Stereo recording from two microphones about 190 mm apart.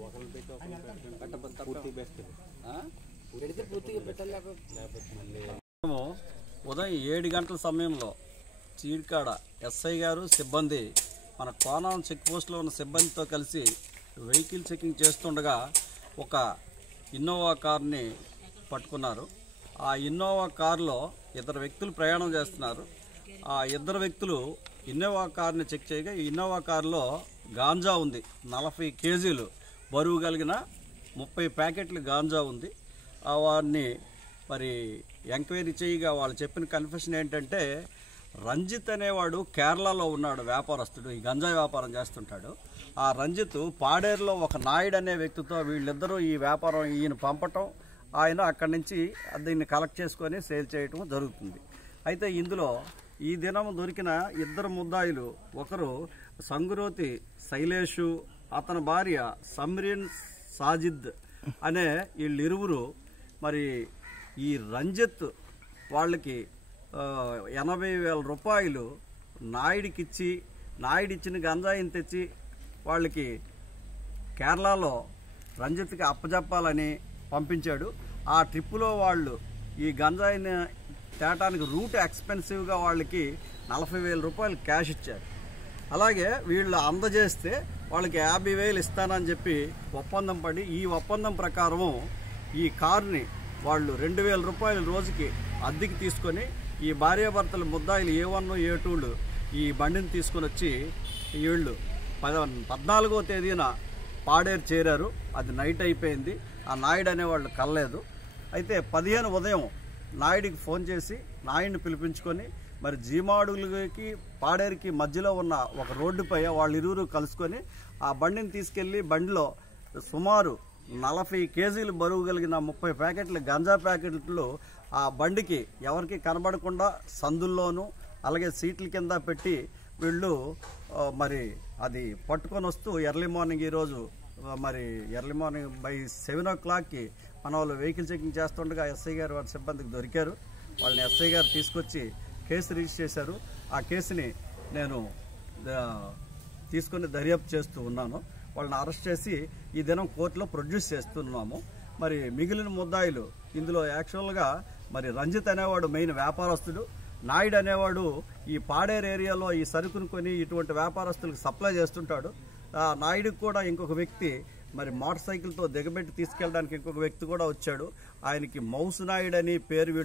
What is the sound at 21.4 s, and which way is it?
Speech, 10° left (ahead or behind).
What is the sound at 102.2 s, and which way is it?
Speech, 5° left (ahead or behind).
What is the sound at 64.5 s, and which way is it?
A man's voice, 10° left (ahead or behind).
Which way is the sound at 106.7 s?
Centre (ahead or behind).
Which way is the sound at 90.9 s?
10° left (ahead or behind).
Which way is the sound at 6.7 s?
10° left (ahead or behind).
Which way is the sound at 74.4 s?
10° left (ahead or behind).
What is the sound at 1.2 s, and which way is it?
Snake, 25° right (ahead or behind).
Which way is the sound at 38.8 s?
10° left (ahead or behind).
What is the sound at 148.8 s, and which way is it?
A man's voice, 15° left (ahead or behind).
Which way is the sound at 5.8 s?
5° left (ahead or behind).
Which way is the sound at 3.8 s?
40° left (ahead or behind).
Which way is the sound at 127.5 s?
20° left (ahead or behind).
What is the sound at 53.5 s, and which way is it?
Speech, 10° left (ahead or behind).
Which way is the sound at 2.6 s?
25° right (ahead or behind).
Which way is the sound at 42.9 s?
10° left (ahead or behind).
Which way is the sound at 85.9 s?
15° left (ahead or behind).